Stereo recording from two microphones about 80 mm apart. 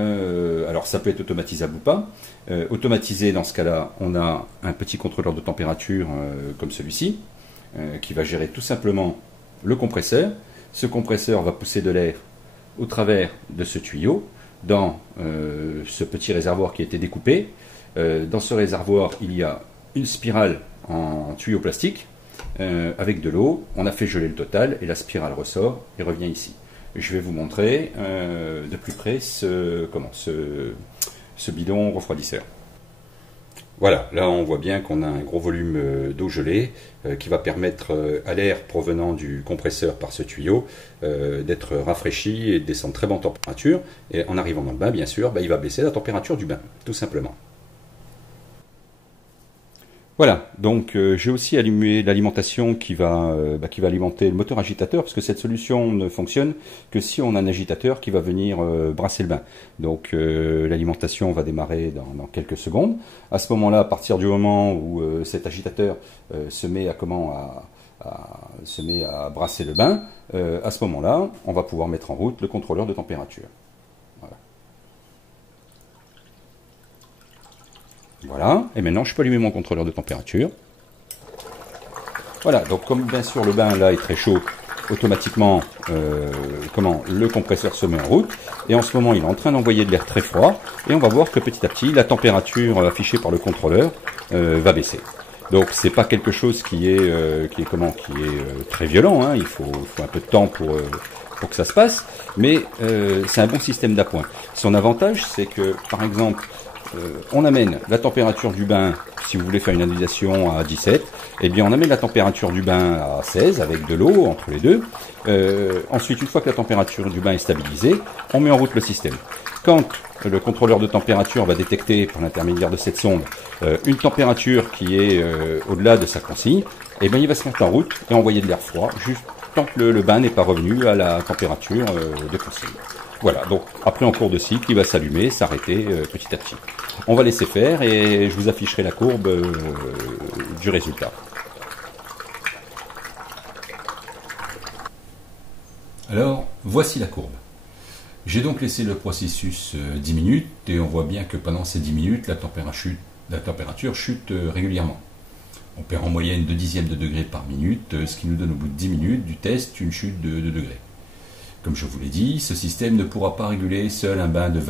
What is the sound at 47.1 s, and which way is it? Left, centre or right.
Speech, centre.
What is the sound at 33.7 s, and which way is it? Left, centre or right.
Speech, centre.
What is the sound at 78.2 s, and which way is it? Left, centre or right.
Speech, left.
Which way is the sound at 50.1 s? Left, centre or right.
Left.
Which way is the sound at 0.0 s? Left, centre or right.
Left.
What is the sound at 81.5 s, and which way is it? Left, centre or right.
Water, centre.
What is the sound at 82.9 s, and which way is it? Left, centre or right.
Speech, centre.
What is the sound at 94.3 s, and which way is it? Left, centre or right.
Speech, left.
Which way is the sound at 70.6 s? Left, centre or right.
Left.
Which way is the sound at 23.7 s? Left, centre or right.
Left.